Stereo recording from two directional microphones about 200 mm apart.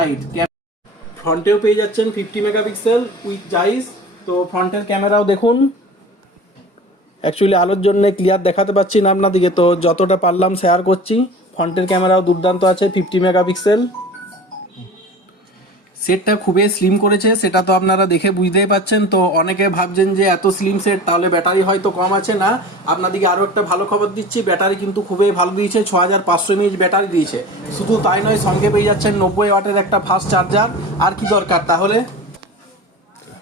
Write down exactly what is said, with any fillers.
ফ্রন্টেও পেয়ে যাচ্ছেন fifty megapixel with জাইস। তো ফ্রন্টের ক্যামেরাও দেখুন, অ্যাকচুয়ালি আলোর জন্য ক্লিয়ার দেখাতে পাচ্ছি না আপনাদিকে, তো যতটা পারলাম শেয়ার করছি। ফ্রন্টের ক্যামেরাও দুর্দান্ত আছে, ফিফটি মেগাপিক্সেল। সেটটা খুবই স্লিম করেছে, সেটা তো আপনারা দেখে বুঝতেই পাচ্ছেন। তো অনেকে ভাবছেন যে এত স্লিম সেট তাহলে ব্যাটারি হয়তো কম আছে, না আপনাদিকে আরও একটা ভালো খবর দিচ্ছি, ব্যাটারি কিন্তু খুবই ভালো দিয়েছে, ছ হাজার পাঁচশো এমএএইচ ব্যাটারি দিয়েছে। শুধু তাই নয়, সঙ্গে পেয়ে যাচ্ছেন নব্বই ওয়াটের একটা ফাস্ট চার্জার। আর কি দরকার তাহলে।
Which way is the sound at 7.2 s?
30° left (ahead or behind).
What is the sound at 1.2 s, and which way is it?
Speech, 15° left (ahead or behind).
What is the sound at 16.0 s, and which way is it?
Speech, 50° left (ahead or behind).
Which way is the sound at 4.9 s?
25° left (ahead or behind).